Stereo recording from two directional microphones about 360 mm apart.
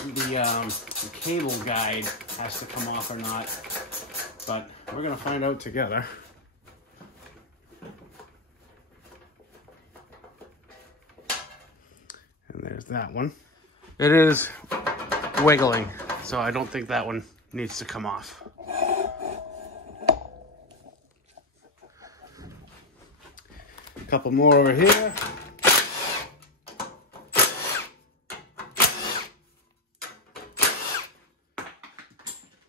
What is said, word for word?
the, um, the cable guide has to come off or not, but we're gonna find out together. And there's that one. It is wiggling, so I don't think that one needs to come off. A couple more over here.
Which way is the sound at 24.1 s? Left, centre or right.
Left.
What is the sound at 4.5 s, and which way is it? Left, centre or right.
Speech, centre.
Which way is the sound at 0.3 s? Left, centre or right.
Left.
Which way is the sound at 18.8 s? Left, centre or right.
Right.